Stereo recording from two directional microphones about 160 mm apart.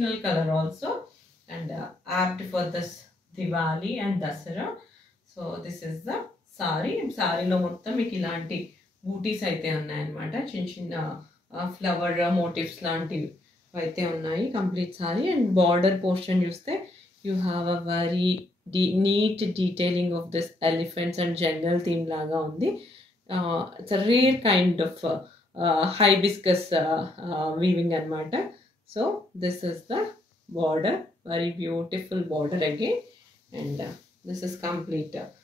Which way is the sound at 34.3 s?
20° right (ahead or behind).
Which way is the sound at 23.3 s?
35° right (ahead or behind).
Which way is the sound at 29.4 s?
35° right (ahead or behind).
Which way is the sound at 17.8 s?
35° right (ahead or behind).